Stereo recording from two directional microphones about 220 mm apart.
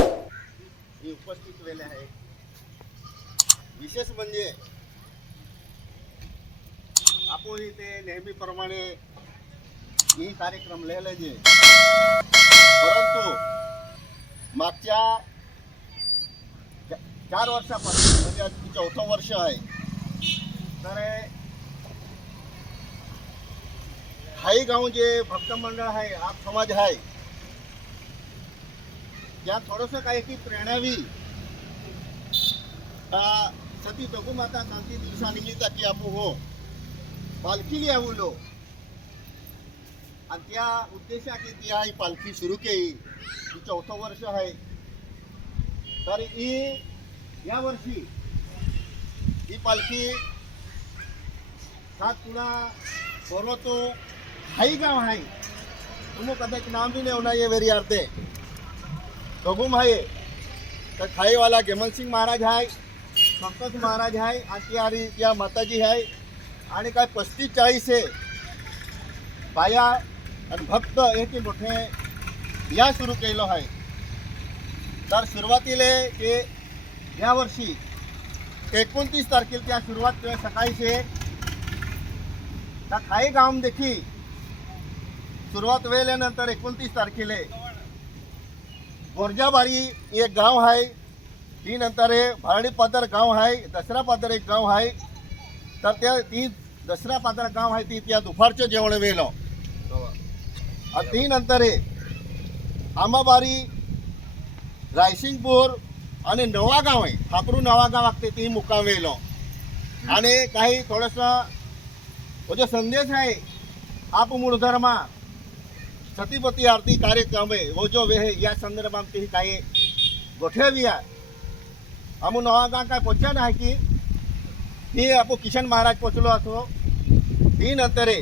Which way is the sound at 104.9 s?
10° left (ahead or behind).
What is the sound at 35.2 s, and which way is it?
Speech, 40° right (ahead or behind).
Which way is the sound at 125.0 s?
10° left (ahead or behind).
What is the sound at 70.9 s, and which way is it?
Speech, 10° left (ahead or behind).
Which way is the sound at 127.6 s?
5° left (ahead or behind).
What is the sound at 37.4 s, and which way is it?
A man's voice, 25° right (ahead or behind).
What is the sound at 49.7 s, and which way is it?
Speech, 35° left (ahead or behind).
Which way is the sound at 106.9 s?
5° left (ahead or behind).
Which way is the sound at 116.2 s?
10° left (ahead or behind).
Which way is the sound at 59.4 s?
10° left (ahead or behind).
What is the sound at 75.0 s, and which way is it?
Speech, 10° left (ahead or behind).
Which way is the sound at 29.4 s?
30° right (ahead or behind).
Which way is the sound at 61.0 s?
10° left (ahead or behind).